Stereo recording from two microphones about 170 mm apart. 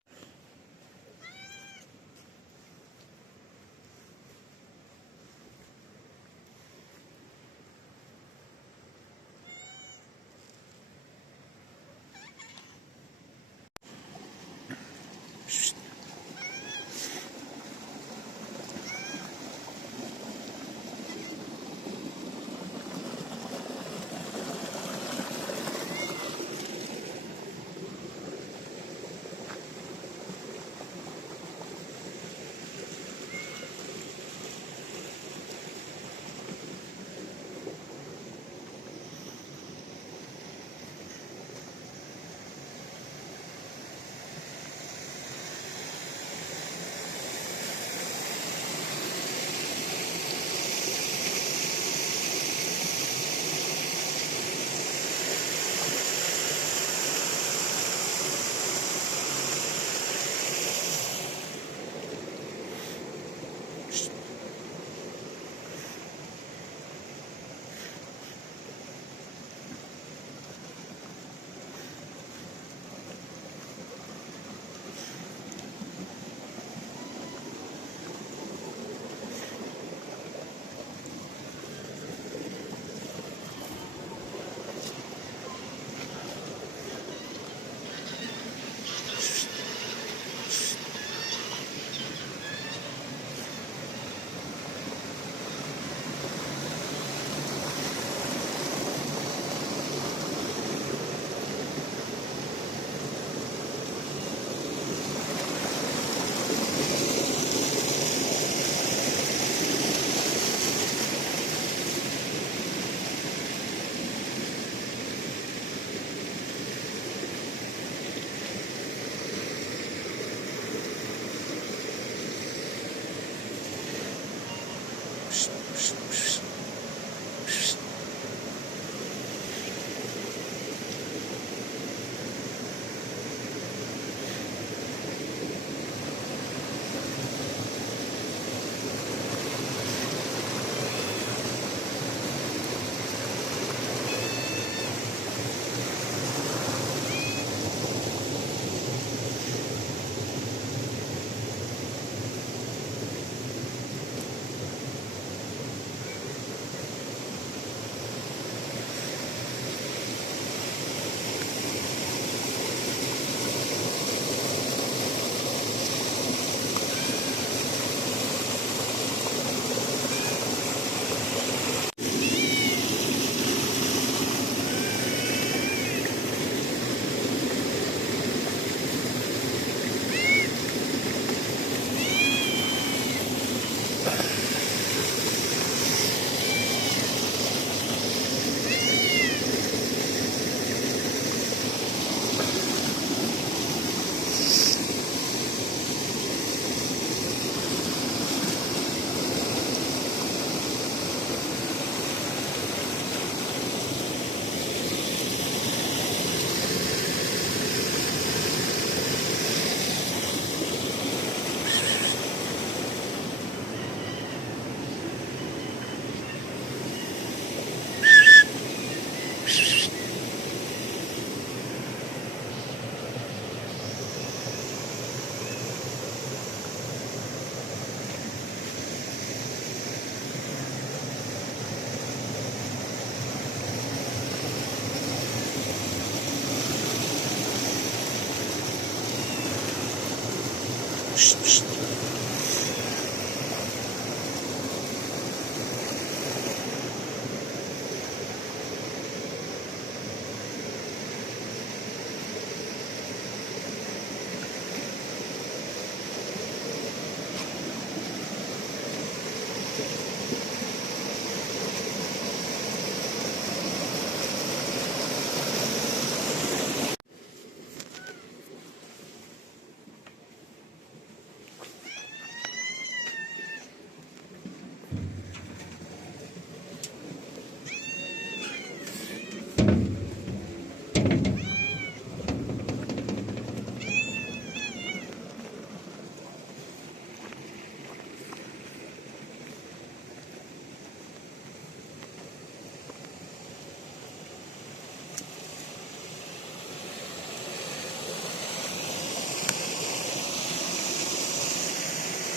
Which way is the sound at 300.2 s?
35° left (ahead or behind).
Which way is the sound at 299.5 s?
50° left (ahead or behind).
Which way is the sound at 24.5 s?
5° left (ahead or behind).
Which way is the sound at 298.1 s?
30° left (ahead or behind).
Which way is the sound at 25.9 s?
25° right (ahead or behind).